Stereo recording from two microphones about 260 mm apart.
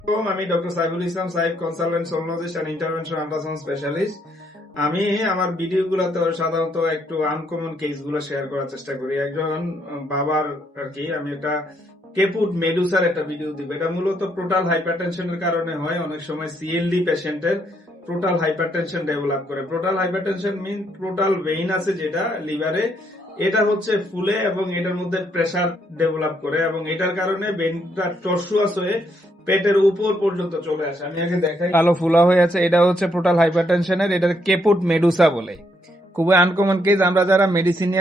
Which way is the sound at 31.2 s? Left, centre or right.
Centre.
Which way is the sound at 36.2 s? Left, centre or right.
Centre.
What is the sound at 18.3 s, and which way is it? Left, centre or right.
A man's voice, centre.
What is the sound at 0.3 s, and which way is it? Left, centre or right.
A man's voice, centre.